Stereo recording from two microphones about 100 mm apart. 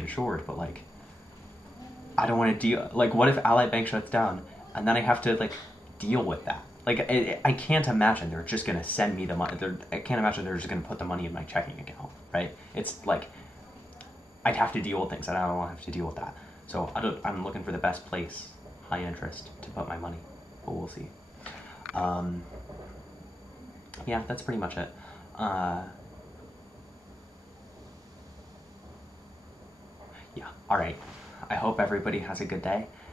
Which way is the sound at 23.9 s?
15° left (ahead or behind).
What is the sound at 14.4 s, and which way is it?
Speech, 15° left (ahead or behind).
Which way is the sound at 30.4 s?
15° left (ahead or behind).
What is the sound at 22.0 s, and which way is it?
Speech, 15° left (ahead or behind).